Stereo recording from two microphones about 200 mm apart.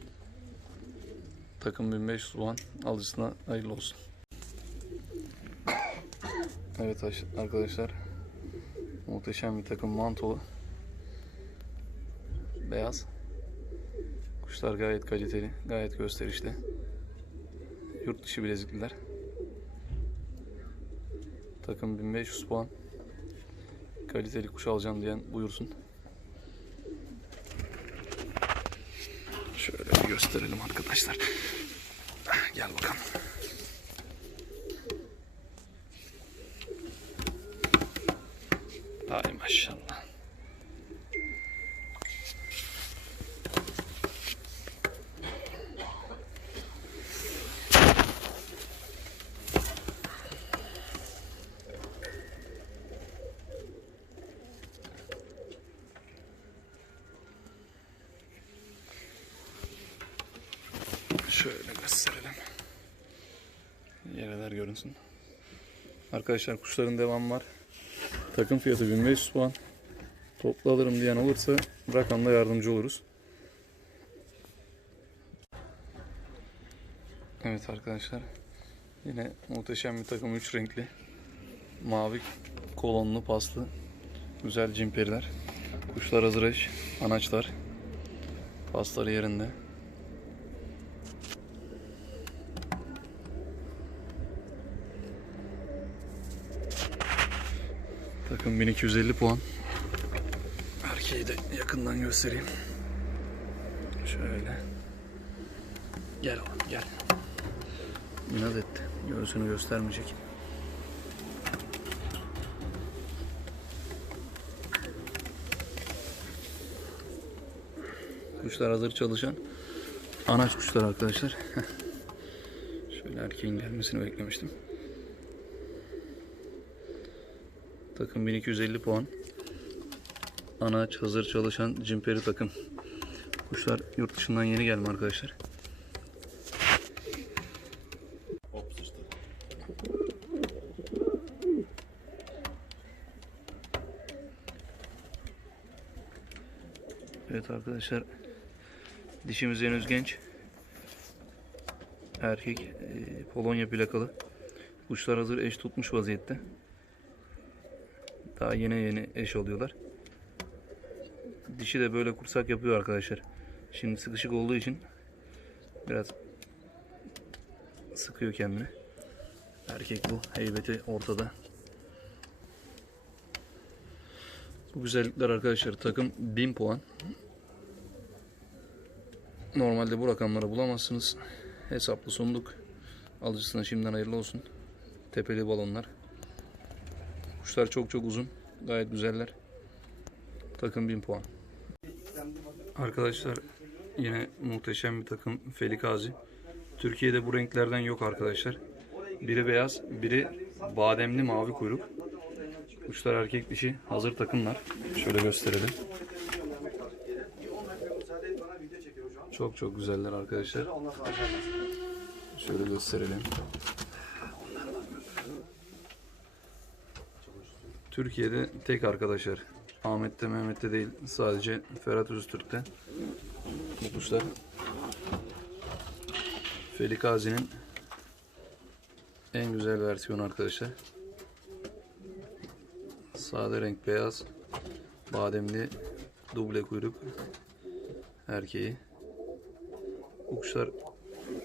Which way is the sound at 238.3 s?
Centre (ahead or behind).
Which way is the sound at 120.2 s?
20° left (ahead or behind).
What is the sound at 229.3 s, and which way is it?
Speech, centre (ahead or behind).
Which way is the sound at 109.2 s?
10° right (ahead or behind).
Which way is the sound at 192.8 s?
Centre (ahead or behind).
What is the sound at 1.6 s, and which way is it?
Speech, centre (ahead or behind).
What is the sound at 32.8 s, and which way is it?
Speech, 10° left (ahead or behind).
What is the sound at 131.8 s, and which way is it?
Speech, centre (ahead or behind).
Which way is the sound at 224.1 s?
30° left (ahead or behind).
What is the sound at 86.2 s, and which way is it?
Speech, 10° left (ahead or behind).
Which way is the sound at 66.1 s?
5° right (ahead or behind).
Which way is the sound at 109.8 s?
5° right (ahead or behind).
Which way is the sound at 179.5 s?
5° left (ahead or behind).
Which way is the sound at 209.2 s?
20° left (ahead or behind).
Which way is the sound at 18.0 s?
Centre (ahead or behind).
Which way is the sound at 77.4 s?
Centre (ahead or behind).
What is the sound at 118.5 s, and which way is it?
Speech, centre (ahead or behind).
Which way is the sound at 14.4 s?
Centre (ahead or behind).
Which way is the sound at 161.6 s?
5° right (ahead or behind).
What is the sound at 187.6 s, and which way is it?
Speech, 20° right (ahead or behind).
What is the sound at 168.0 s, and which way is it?
Speech, 5° right (ahead or behind).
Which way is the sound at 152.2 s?
5° right (ahead or behind).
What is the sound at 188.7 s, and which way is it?
A man's voice, 5° left (ahead or behind).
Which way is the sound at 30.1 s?
20° left (ahead or behind).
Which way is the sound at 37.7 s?
50° left (ahead or behind).